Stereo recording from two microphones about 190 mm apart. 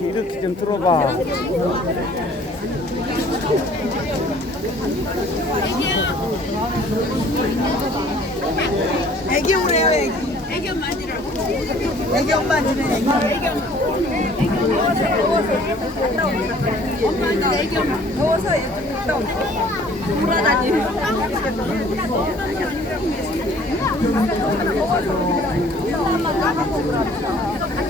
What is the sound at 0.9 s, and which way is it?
Speech, 20° left (ahead or behind).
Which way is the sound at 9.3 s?
40° left (ahead or behind).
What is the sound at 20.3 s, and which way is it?
Speech, 45° right (ahead or behind).